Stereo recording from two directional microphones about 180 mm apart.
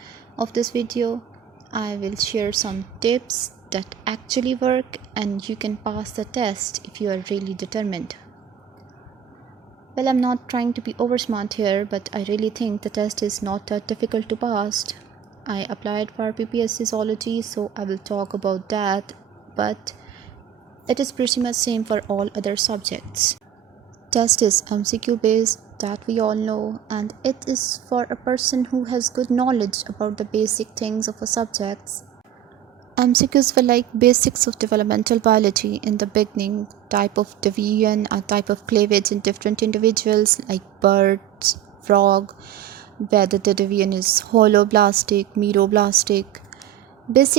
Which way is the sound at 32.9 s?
55° right (ahead or behind).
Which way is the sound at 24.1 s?
35° right (ahead or behind).